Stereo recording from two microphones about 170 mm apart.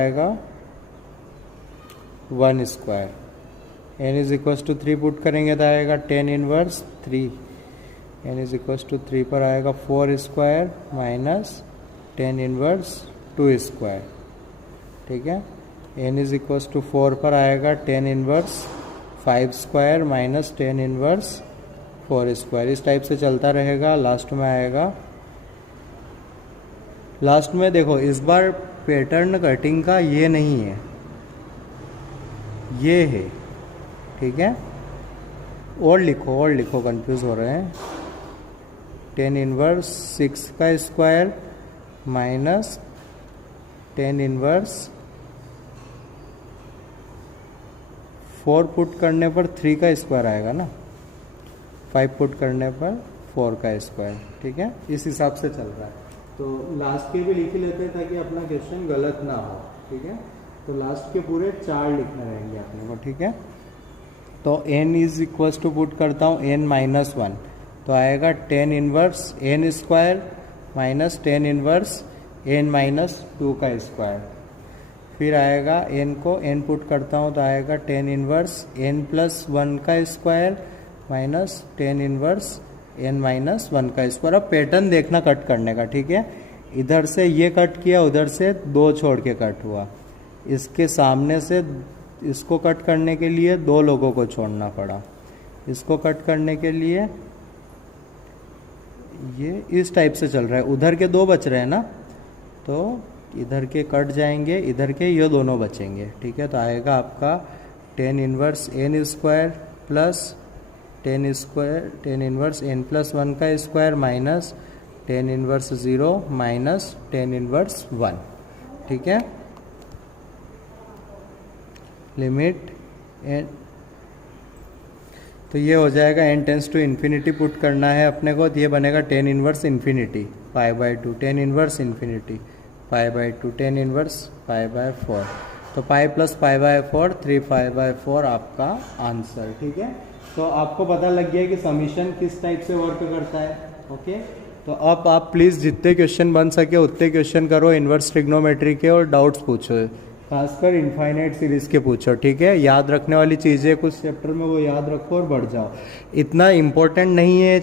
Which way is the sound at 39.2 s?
50° left (ahead or behind).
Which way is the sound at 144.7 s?
50° left (ahead or behind).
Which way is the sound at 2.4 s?
45° left (ahead or behind).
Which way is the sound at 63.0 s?
50° left (ahead or behind).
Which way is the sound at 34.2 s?
55° left (ahead or behind).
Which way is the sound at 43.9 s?
50° left (ahead or behind).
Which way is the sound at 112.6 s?
60° left (ahead or behind).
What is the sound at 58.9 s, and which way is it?
A man's voice, 55° left (ahead or behind).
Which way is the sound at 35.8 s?
55° left (ahead or behind).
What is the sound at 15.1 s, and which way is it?
A man's voice, 45° left (ahead or behind).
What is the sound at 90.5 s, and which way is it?
Speech, 50° left (ahead or behind).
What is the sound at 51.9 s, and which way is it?
A man's voice, 50° left (ahead or behind).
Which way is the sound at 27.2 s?
40° left (ahead or behind).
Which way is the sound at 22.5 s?
45° left (ahead or behind).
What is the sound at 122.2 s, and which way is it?
Speech, 60° left (ahead or behind).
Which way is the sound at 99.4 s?
50° left (ahead or behind).